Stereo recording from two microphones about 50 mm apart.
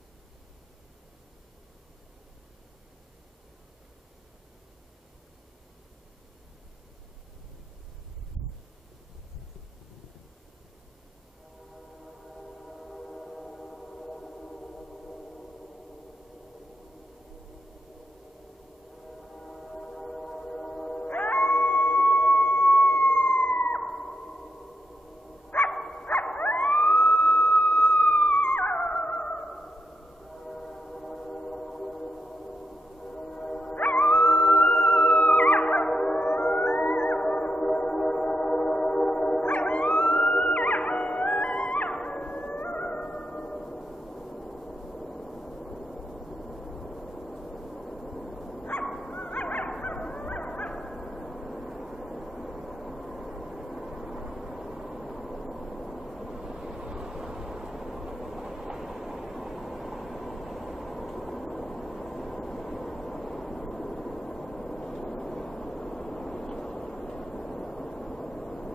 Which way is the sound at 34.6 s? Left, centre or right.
Centre.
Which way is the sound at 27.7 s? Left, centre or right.
Left.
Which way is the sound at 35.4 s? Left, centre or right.
Left.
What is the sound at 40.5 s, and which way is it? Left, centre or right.
Music, left.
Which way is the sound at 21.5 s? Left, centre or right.
Left.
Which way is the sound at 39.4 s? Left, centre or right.
Left.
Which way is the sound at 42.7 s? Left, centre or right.
Left.